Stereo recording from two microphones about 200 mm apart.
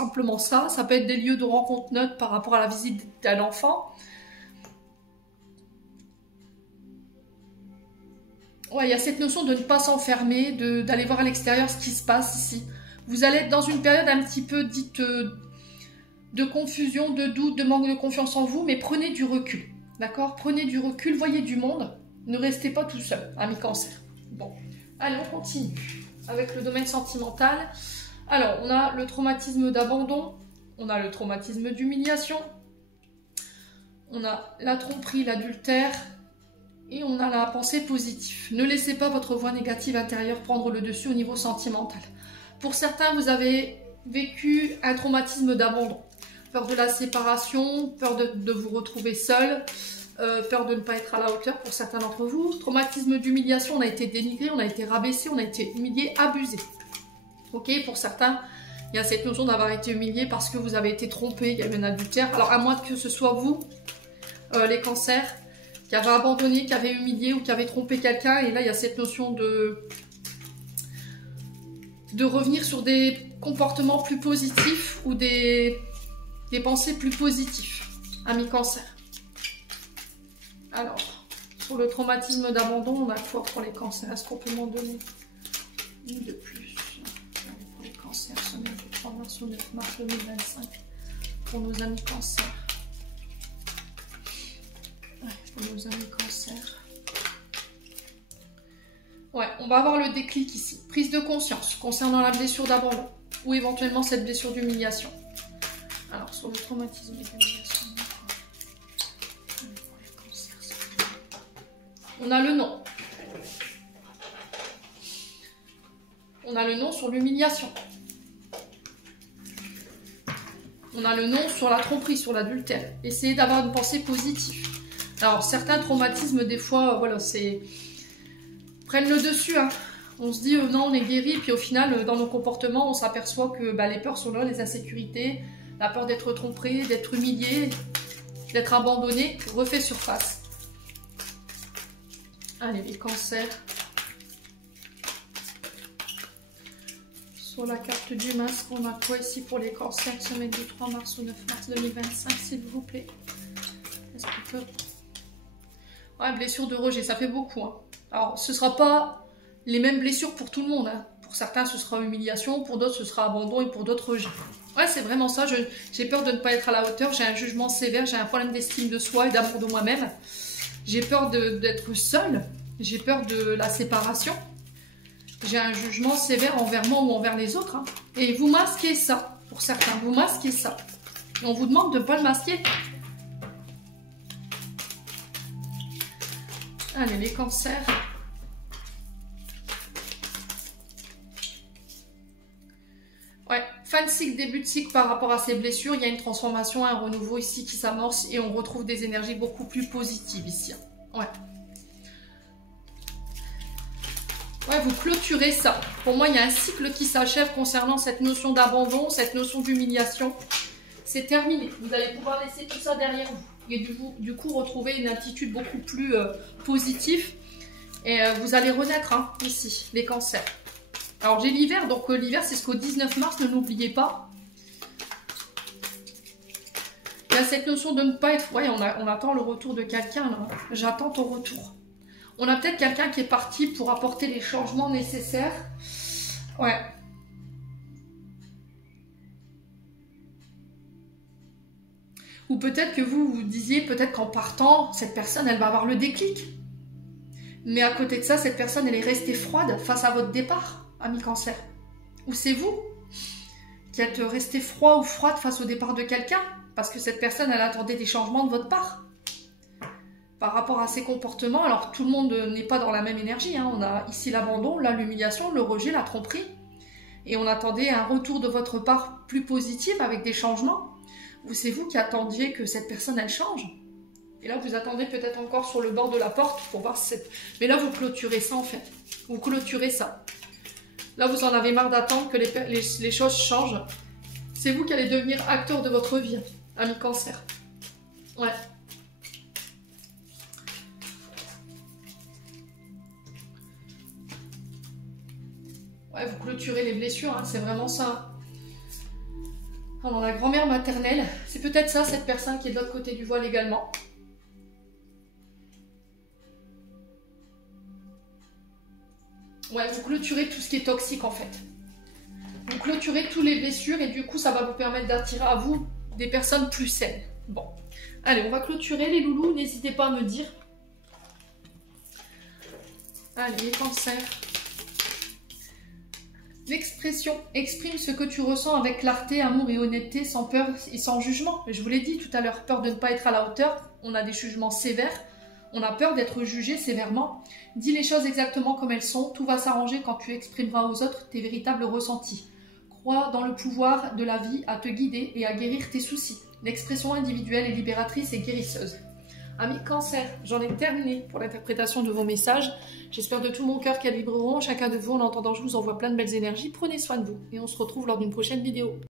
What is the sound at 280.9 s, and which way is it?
A woman's voice, 45° right (ahead or behind).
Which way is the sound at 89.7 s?
35° right (ahead or behind).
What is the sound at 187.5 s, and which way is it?
Speech, 50° right (ahead or behind).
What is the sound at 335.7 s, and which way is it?
A woman's voice, 50° right (ahead or behind).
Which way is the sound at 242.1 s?
50° right (ahead or behind).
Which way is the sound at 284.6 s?
45° right (ahead or behind).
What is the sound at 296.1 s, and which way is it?
Speech, 50° right (ahead or behind).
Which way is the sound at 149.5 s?
50° right (ahead or behind).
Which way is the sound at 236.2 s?
50° right (ahead or behind).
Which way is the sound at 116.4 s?
55° right (ahead or behind).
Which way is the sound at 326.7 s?
50° right (ahead or behind).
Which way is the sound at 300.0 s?
50° right (ahead or behind).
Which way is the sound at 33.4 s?
50° right (ahead or behind).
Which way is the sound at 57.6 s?
50° right (ahead or behind).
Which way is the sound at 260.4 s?
50° right (ahead or behind).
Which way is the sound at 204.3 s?
35° right (ahead or behind).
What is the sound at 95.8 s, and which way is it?
Speech, 45° right (ahead or behind).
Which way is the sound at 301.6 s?
50° right (ahead or behind).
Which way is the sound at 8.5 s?
50° right (ahead or behind).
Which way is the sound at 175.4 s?
50° right (ahead or behind).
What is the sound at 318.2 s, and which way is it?
A woman's voice, 40° right (ahead or behind).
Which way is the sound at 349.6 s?
50° right (ahead or behind).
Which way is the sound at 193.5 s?
50° right (ahead or behind).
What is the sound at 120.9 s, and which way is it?
Speech, 55° right (ahead or behind).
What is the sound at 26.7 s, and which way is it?
A woman's voice, 50° right (ahead or behind).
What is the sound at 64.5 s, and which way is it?
A woman's voice, 50° right (ahead or behind).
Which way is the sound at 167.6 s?
50° right (ahead or behind).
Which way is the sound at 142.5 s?
50° right (ahead or behind).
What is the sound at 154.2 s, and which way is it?
Dishes, 50° right (ahead or behind).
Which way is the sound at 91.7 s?
45° right (ahead or behind).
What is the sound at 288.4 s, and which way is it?
Music, 50° right (ahead or behind).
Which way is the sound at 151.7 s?
55° right (ahead or behind).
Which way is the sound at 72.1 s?
50° right (ahead or behind).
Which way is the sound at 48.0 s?
50° right (ahead or behind).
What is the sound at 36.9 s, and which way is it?
A woman's voice, 50° right (ahead or behind).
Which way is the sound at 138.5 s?
50° right (ahead or behind).